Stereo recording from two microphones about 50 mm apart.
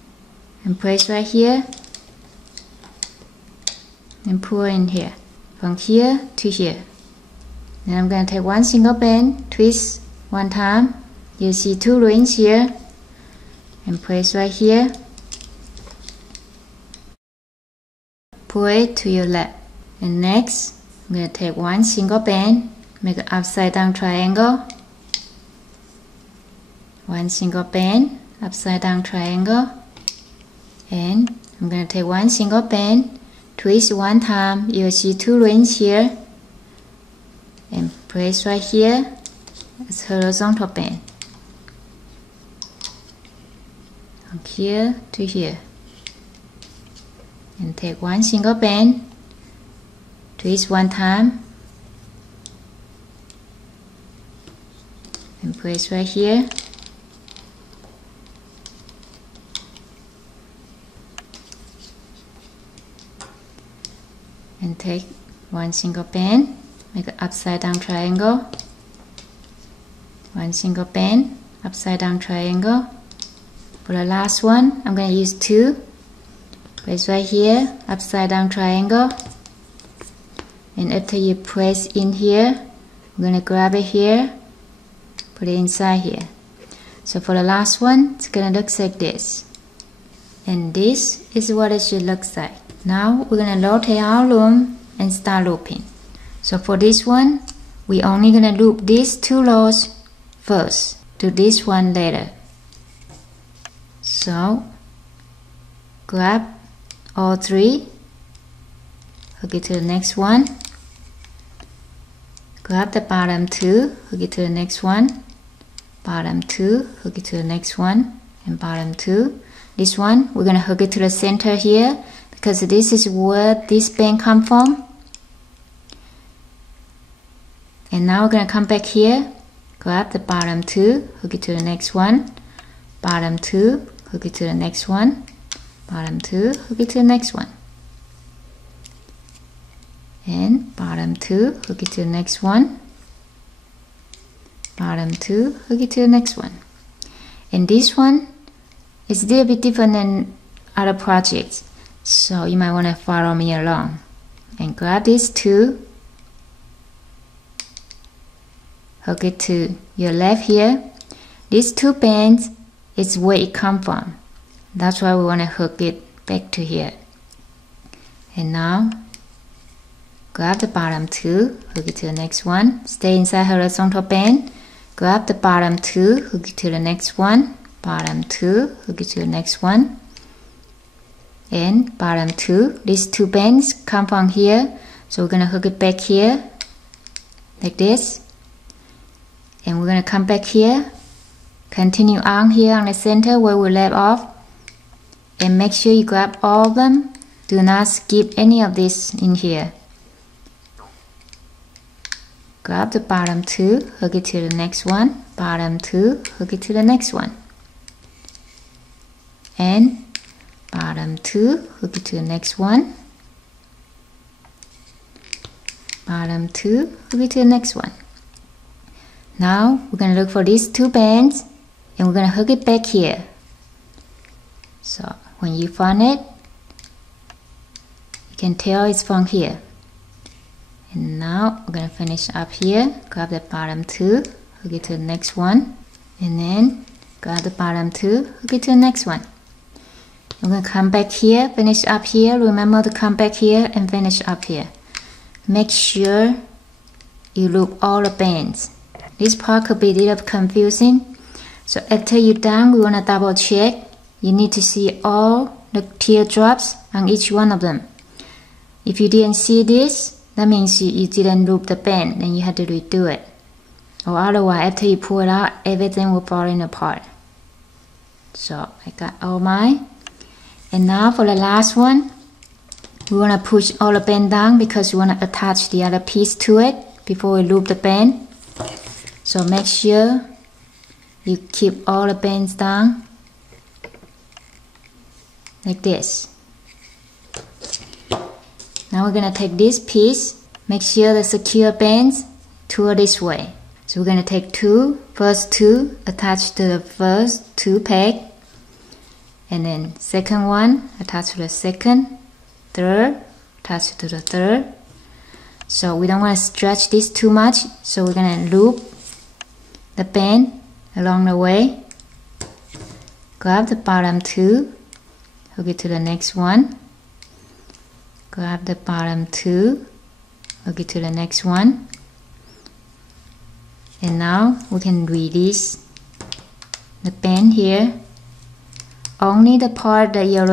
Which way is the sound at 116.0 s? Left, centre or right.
Left.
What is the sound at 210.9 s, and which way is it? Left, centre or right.
Speech, left.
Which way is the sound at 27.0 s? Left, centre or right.
Centre.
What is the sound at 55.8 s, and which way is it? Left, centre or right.
Speech, centre.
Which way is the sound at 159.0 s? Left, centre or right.
Left.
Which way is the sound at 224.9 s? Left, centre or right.
Left.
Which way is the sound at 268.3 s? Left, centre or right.
Left.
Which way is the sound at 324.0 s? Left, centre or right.
Left.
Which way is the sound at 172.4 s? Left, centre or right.
Left.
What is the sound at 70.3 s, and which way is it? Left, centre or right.
Speech, left.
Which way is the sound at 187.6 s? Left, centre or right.
Left.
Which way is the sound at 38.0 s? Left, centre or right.
Left.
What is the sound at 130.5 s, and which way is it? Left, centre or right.
Speech, left.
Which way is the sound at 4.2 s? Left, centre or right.
Centre.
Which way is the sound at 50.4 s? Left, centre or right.
Left.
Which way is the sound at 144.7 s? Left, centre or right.
Left.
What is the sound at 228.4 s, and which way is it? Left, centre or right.
Speech, left.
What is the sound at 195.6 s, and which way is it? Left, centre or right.
Speech, left.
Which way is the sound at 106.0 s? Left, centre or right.
Left.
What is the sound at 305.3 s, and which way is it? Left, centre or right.
Speech, left.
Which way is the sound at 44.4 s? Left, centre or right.
Left.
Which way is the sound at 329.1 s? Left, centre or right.
Left.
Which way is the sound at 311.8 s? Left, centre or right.
Right.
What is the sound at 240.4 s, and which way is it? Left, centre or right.
Speech, left.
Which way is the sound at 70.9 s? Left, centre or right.
Left.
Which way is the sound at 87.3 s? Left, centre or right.
Left.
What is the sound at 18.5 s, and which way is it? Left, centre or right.
A woman's voice, left.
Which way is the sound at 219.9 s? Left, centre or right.
Left.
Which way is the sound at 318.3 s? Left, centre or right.
Left.